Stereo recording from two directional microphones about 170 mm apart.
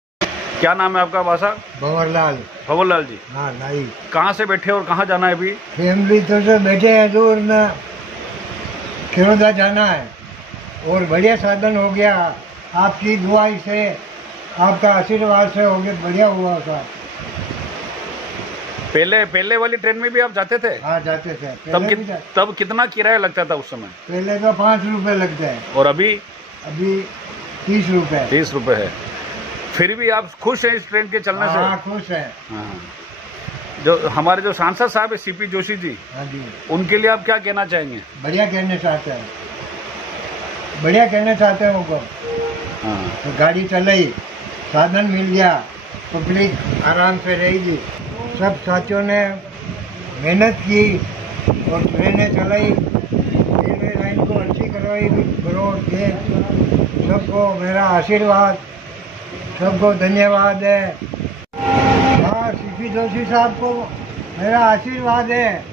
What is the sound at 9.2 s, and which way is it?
A man's voice, 40° right (ahead or behind).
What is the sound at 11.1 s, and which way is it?
A man's voice, 45° right (ahead or behind).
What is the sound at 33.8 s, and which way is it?
A man's voice, 15° right (ahead or behind).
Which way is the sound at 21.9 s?
20° right (ahead or behind).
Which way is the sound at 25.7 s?
25° right (ahead or behind).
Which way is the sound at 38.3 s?
35° right (ahead or behind).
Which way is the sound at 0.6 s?
10° right (ahead or behind).